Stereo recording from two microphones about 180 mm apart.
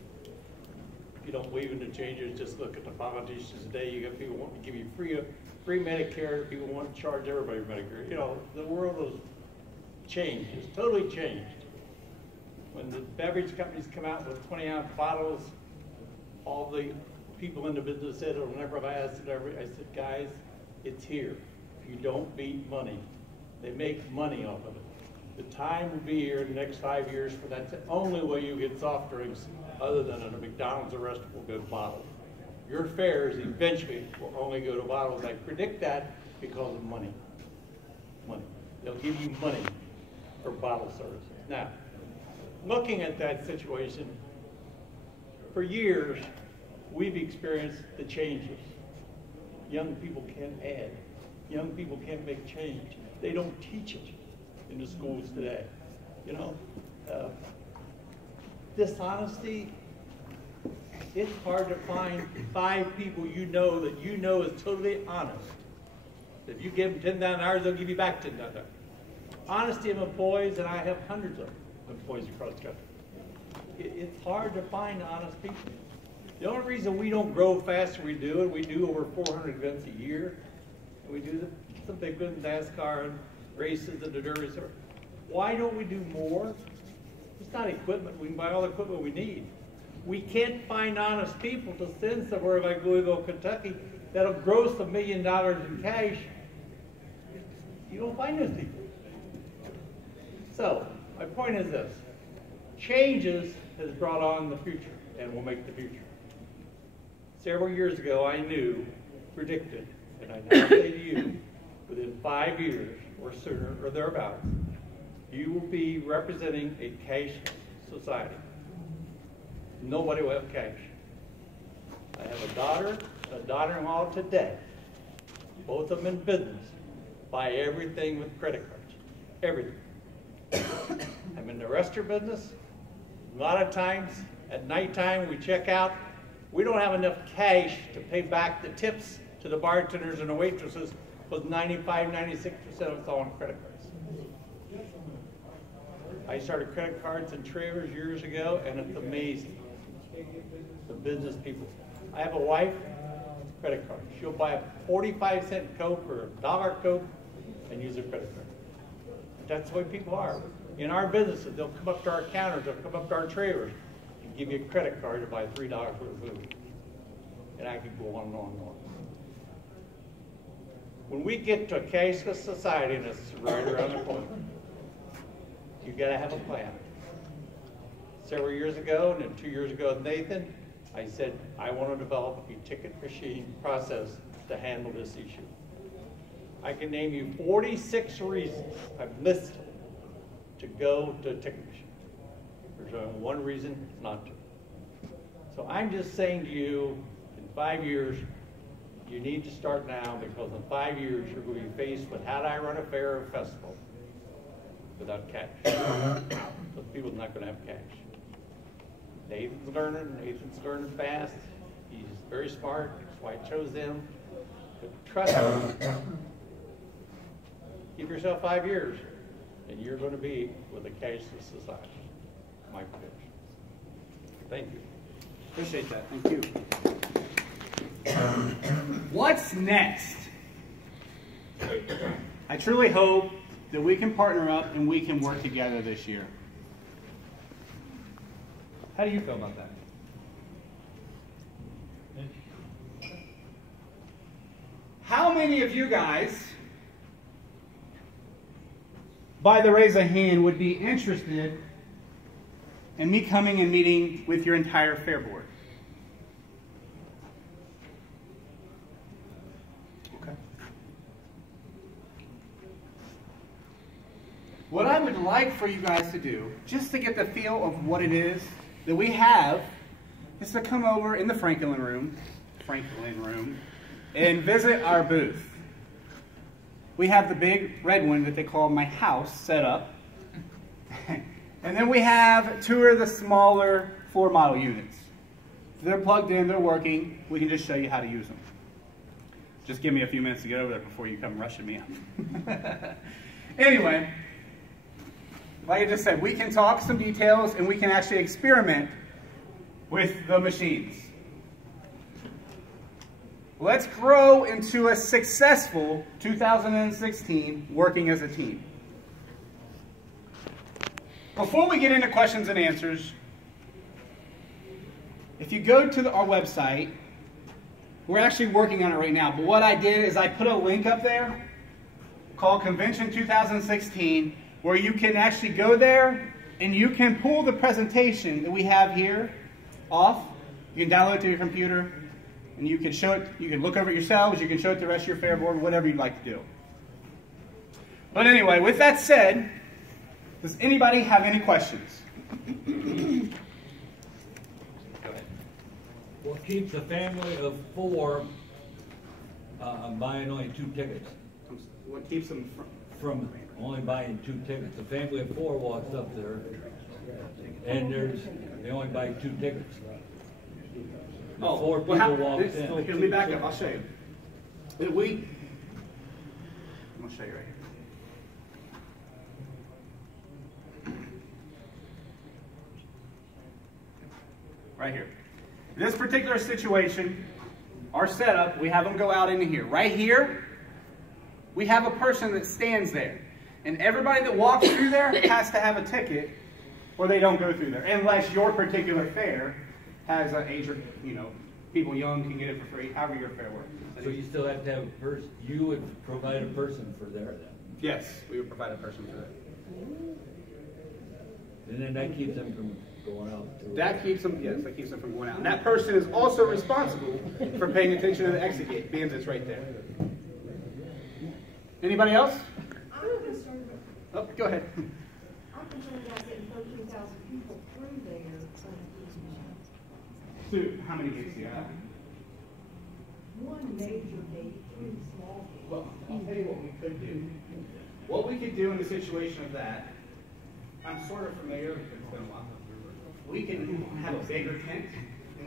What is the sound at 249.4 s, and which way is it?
A man's voice, 35° left (ahead or behind).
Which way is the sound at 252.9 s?
20° left (ahead or behind).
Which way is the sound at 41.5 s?
Centre (ahead or behind).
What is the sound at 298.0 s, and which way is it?
A man's voice, 20° left (ahead or behind).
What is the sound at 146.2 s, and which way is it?
A man's voice, centre (ahead or behind).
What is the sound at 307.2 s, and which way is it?
A man's voice, 20° left (ahead or behind).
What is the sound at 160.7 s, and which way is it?
A man's voice, centre (ahead or behind).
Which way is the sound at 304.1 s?
20° left (ahead or behind).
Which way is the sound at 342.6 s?
70° right (ahead or behind).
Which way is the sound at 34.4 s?
Centre (ahead or behind).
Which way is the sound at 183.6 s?
Centre (ahead or behind).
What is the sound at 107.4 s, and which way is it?
A man's voice, 5° left (ahead or behind).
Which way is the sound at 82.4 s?
5° left (ahead or behind).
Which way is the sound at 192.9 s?
Centre (ahead or behind).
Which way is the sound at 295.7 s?
15° left (ahead or behind).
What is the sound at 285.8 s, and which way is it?
A man's voice, 30° left (ahead or behind).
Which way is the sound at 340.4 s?
10° left (ahead or behind).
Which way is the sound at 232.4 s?
15° left (ahead or behind).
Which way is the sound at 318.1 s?
30° left (ahead or behind).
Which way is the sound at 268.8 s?
30° left (ahead or behind).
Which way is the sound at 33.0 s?
Centre (ahead or behind).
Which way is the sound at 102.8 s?
5° left (ahead or behind).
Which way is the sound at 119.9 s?
5° left (ahead or behind).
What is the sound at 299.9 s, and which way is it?
A man's voice, 5° left (ahead or behind).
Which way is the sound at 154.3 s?
Centre (ahead or behind).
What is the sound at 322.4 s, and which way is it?
A man's voice, 5° left (ahead or behind).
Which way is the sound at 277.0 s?
30° left (ahead or behind).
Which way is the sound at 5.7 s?
5° left (ahead or behind).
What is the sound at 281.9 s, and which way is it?
A man's voice, 10° left (ahead or behind).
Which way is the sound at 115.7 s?
5° left (ahead or behind).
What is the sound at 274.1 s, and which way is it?
A man's voice, 30° left (ahead or behind).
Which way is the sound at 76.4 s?
Centre (ahead or behind).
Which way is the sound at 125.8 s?
5° left (ahead or behind).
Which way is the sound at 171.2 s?
Centre (ahead or behind).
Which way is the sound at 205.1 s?
Centre (ahead or behind).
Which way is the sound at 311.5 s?
5° left (ahead or behind).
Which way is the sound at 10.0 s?
Centre (ahead or behind).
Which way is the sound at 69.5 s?
Centre (ahead or behind).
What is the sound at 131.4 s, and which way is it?
Speech, centre (ahead or behind).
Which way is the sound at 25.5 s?
Centre (ahead or behind).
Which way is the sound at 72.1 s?
Centre (ahead or behind).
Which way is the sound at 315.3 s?
20° left (ahead or behind).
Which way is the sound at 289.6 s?
30° left (ahead or behind).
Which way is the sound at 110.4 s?
5° left (ahead or behind).